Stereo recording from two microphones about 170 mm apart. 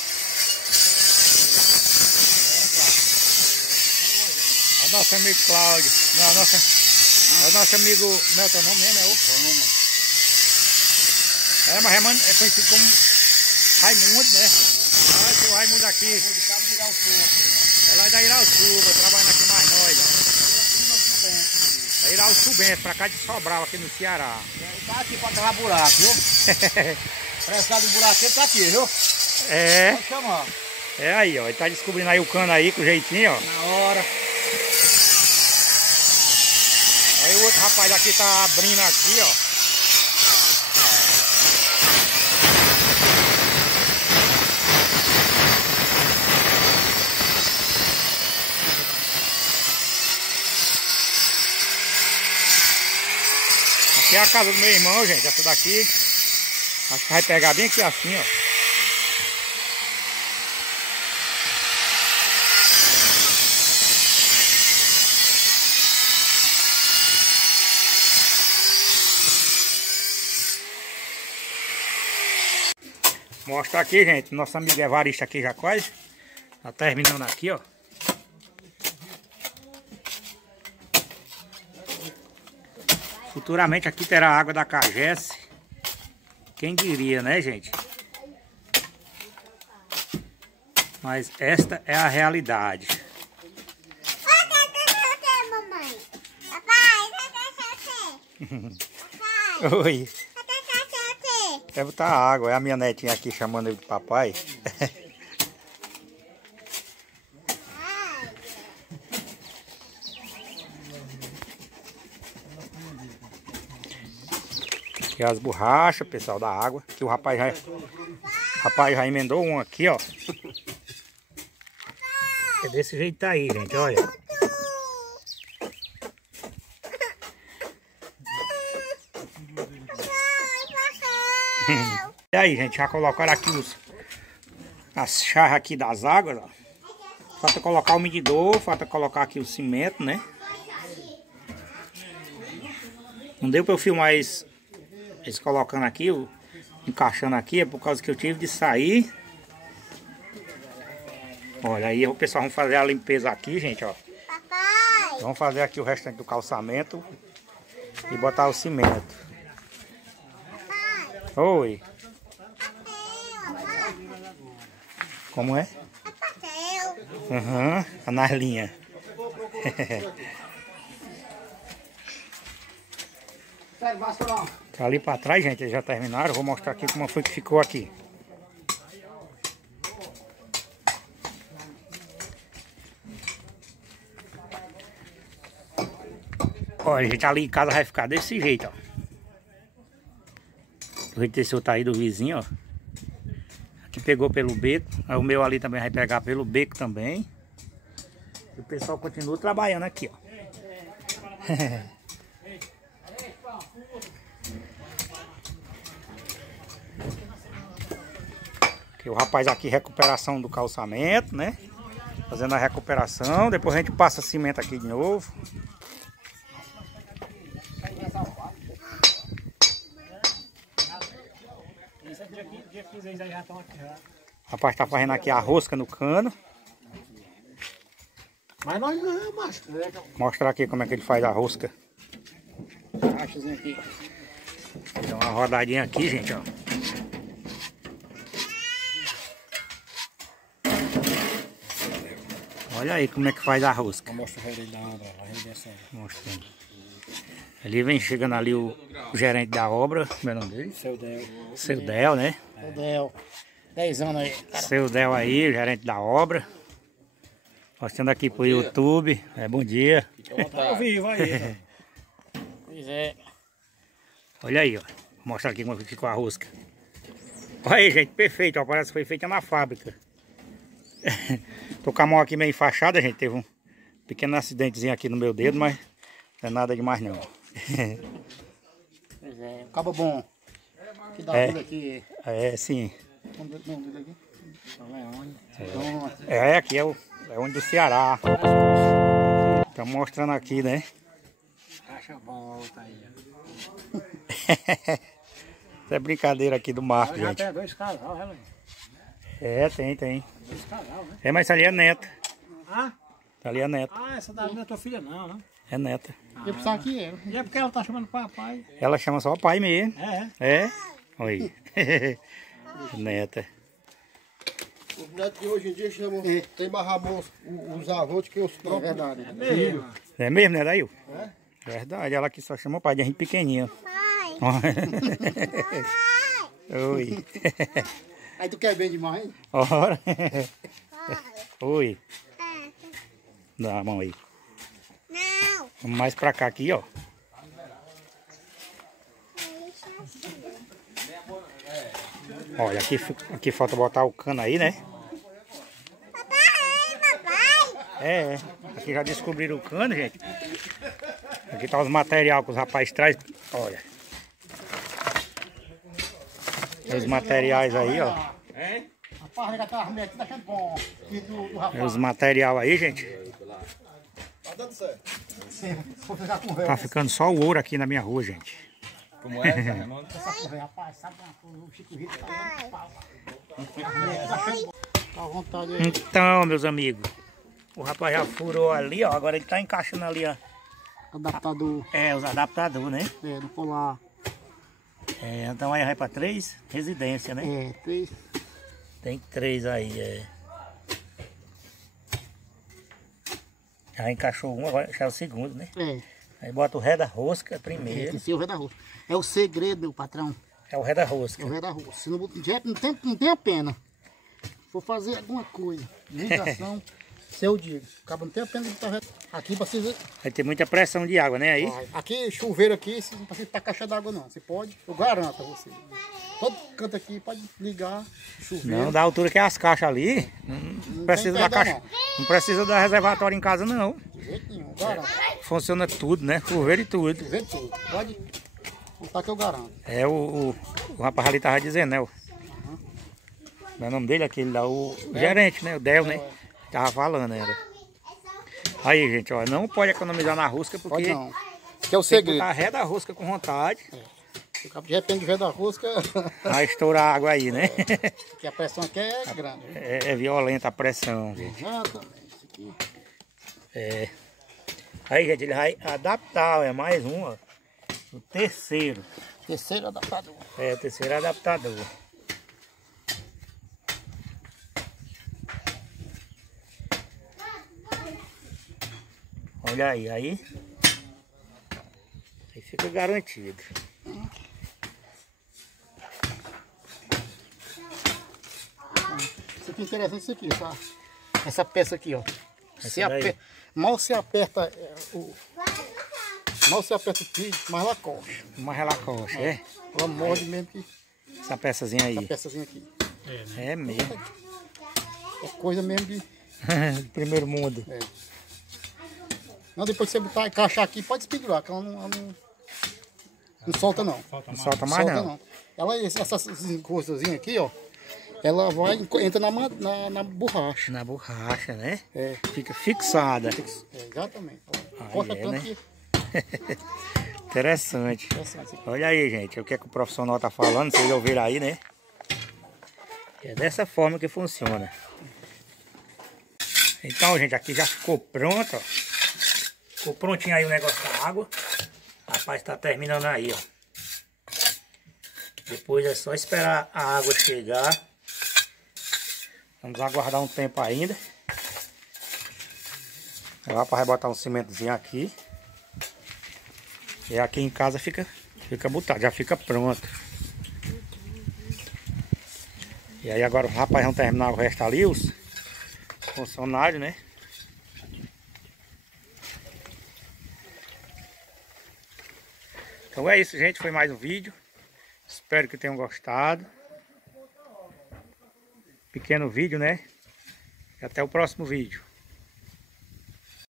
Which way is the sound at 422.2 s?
Centre (ahead or behind).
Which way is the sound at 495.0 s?
20° left (ahead or behind).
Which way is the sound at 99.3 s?
20° left (ahead or behind).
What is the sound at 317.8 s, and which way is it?
Speech, 40° right (ahead or behind).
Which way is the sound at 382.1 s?
15° left (ahead or behind).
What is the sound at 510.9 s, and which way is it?
Speech, centre (ahead or behind).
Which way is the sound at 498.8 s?
30° right (ahead or behind).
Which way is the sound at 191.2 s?
10° right (ahead or behind).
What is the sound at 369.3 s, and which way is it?
Speech, centre (ahead or behind).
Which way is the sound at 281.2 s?
Centre (ahead or behind).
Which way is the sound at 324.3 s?
20° right (ahead or behind).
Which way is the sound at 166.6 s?
Centre (ahead or behind).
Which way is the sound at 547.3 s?
15° right (ahead or behind).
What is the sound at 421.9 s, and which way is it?
Speech, 20° left (ahead or behind).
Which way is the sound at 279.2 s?
10° right (ahead or behind).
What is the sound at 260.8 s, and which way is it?
Speech, 50° left (ahead or behind).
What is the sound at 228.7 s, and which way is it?
Speech, 20° left (ahead or behind).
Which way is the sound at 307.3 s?
40° left (ahead or behind).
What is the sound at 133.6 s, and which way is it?
Clink, centre (ahead or behind).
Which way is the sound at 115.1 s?
10° right (ahead or behind).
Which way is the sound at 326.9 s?
Centre (ahead or behind).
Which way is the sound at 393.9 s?
10° left (ahead or behind).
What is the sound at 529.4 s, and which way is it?
Filing, 15° right (ahead or behind).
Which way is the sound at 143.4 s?
Centre (ahead or behind).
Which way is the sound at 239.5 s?
60° right (ahead or behind).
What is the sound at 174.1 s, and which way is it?
Speech, 15° right (ahead or behind).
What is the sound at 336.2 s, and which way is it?
Speech, 5° right (ahead or behind).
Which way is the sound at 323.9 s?
35° right (ahead or behind).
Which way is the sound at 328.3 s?
45° right (ahead or behind).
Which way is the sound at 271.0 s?
Centre (ahead or behind).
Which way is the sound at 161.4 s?
5° right (ahead or behind).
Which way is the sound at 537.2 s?
15° right (ahead or behind).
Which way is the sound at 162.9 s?
20° left (ahead or behind).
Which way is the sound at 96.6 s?
Centre (ahead or behind).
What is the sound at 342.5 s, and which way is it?
Speech, centre (ahead or behind).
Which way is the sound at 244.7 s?
45° left (ahead or behind).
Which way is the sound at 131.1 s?
15° left (ahead or behind).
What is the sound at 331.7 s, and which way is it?
Speech, 20° right (ahead or behind).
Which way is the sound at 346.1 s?
40° left (ahead or behind).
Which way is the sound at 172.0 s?
40° left (ahead or behind).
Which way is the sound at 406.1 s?
Centre (ahead or behind).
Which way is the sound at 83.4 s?
Centre (ahead or behind).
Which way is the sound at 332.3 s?
40° right (ahead or behind).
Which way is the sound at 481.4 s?
10° left (ahead or behind).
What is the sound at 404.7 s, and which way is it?
Speech, 20° left (ahead or behind).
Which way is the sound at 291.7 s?
5° left (ahead or behind).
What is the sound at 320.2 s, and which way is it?
Speech, 15° right (ahead or behind).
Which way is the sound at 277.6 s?
Centre (ahead or behind).